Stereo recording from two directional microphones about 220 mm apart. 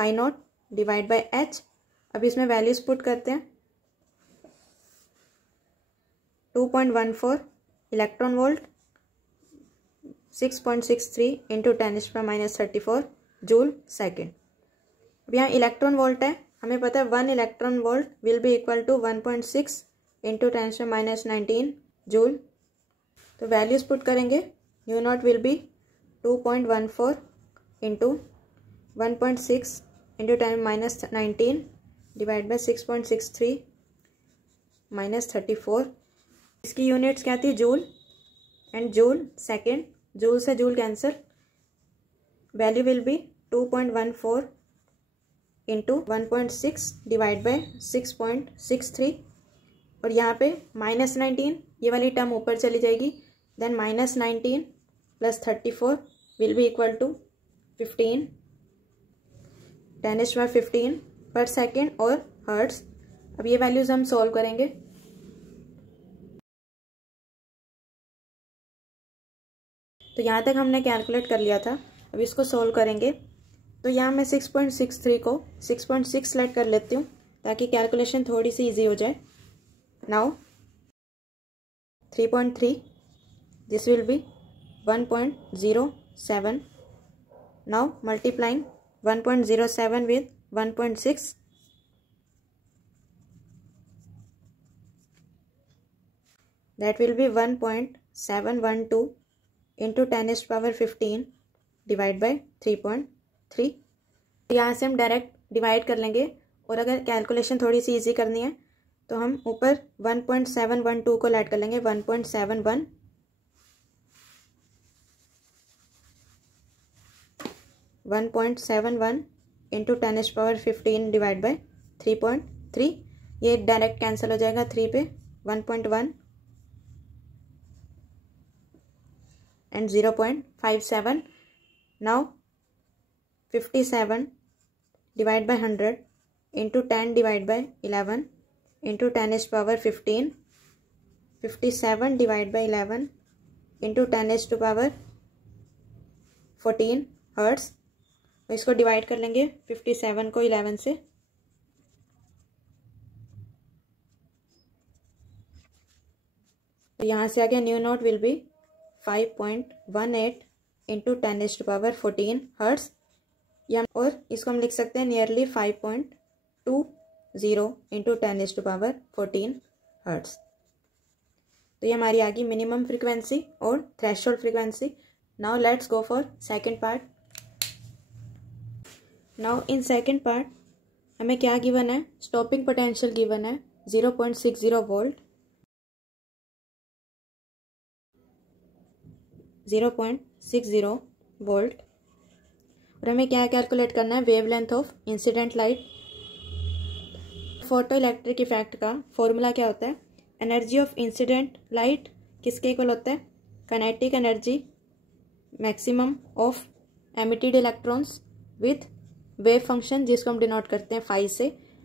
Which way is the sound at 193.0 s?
25° left (ahead or behind).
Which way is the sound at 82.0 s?
15° left (ahead or behind).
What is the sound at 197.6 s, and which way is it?
A woman's voice, 20° left (ahead or behind).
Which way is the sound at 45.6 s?
10° left (ahead or behind).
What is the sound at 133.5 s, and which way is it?
Speech, 15° left (ahead or behind).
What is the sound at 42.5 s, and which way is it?
A woman's voice, 15° left (ahead or behind).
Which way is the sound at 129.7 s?
15° left (ahead or behind).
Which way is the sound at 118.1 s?
15° left (ahead or behind).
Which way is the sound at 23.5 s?
15° left (ahead or behind).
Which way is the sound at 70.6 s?
10° left (ahead or behind).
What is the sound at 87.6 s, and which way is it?
Speech, 15° left (ahead or behind).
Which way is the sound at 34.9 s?
15° left (ahead or behind).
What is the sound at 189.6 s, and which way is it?
Speech, 25° left (ahead or behind).